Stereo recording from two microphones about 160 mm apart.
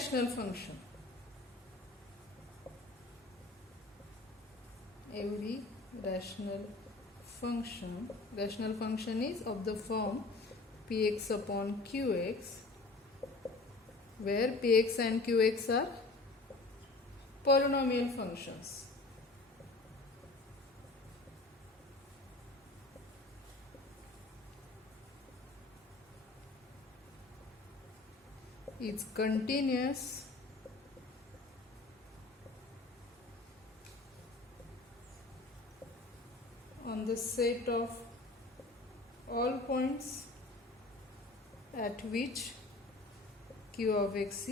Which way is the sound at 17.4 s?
90° left.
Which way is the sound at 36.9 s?
75° left (ahead or behind).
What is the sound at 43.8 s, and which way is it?
A woman's voice, 70° left (ahead or behind).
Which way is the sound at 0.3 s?
80° left.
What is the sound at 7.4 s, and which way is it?
A woman's voice, 80° left.